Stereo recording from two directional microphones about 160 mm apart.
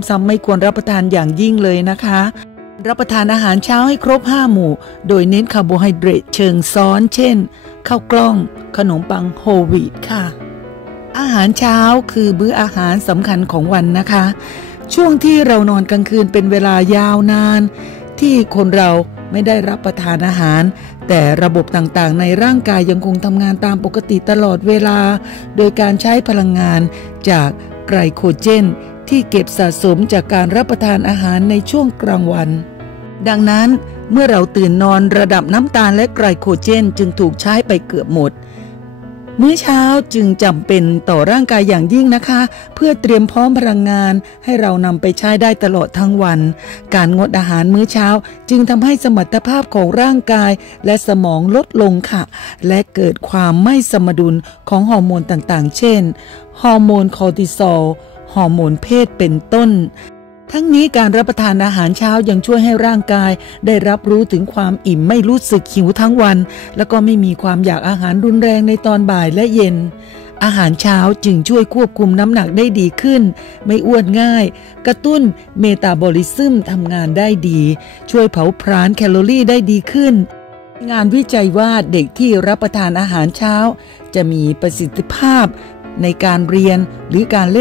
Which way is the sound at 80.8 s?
35° left (ahead or behind).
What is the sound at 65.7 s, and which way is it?
Speech, 50° left (ahead or behind).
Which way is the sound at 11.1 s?
45° left (ahead or behind).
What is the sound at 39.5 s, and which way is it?
Speech, 45° left (ahead or behind).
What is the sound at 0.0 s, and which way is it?
A woman's voice, 40° left (ahead or behind).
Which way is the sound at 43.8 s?
45° left (ahead or behind).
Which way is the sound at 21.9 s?
50° left (ahead or behind).